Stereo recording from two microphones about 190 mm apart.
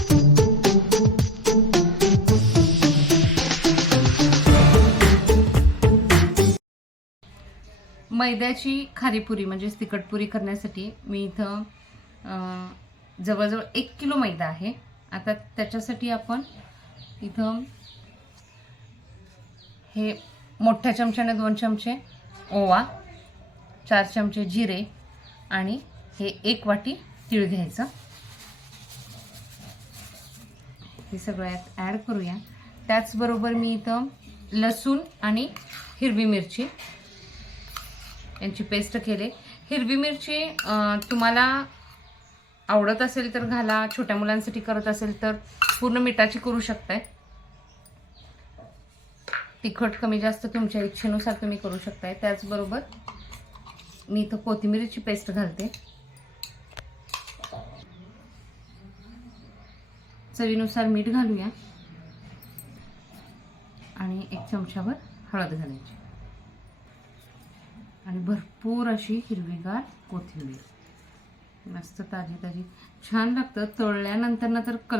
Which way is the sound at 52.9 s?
30° left (ahead or behind).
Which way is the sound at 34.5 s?
Centre (ahead or behind).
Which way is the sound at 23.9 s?
Centre (ahead or behind).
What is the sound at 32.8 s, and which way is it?
A woman's voice, 10° left (ahead or behind).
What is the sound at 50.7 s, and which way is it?
Speech, 15° left (ahead or behind).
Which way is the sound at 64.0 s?
10° left (ahead or behind).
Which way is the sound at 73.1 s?
10° left (ahead or behind).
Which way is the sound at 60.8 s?
10° left (ahead or behind).